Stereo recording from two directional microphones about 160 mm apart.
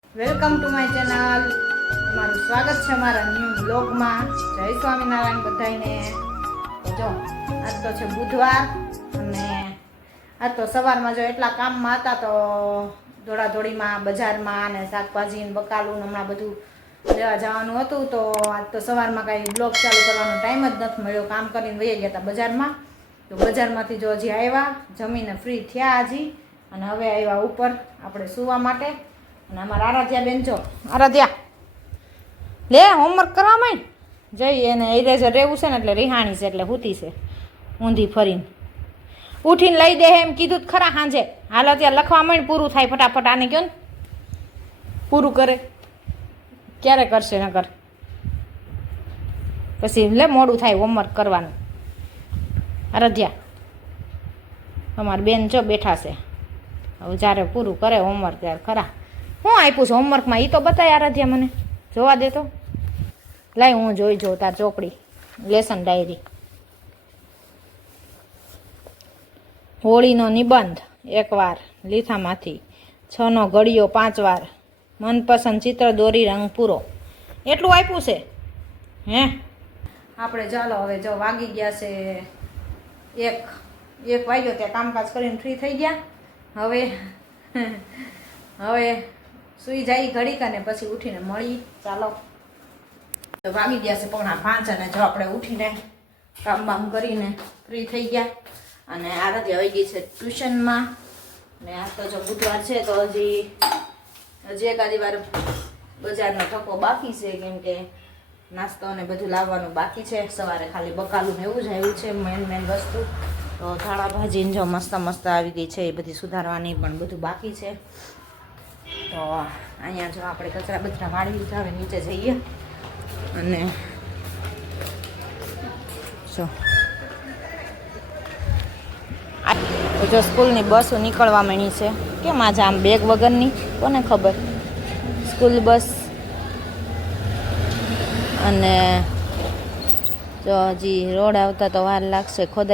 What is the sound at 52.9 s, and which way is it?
A woman's voice, 15° right (ahead or behind).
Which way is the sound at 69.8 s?
5° right (ahead or behind).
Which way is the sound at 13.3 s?
Centre (ahead or behind).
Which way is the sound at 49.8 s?
15° right (ahead or behind).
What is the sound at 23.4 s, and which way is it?
Speech, centre (ahead or behind).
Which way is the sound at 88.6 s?
Centre (ahead or behind).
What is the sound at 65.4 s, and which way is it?
A woman's voice, 5° right (ahead or behind).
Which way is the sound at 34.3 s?
15° right (ahead or behind).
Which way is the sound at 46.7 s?
30° right (ahead or behind).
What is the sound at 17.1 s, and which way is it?
Speech, centre (ahead or behind).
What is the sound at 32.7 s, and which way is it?
A woman's voice, 5° left (ahead or behind).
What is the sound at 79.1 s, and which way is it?
A woman's voice, 5° right (ahead or behind).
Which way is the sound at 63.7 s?
15° right (ahead or behind).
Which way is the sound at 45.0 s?
40° right (ahead or behind).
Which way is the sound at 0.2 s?
Centre (ahead or behind).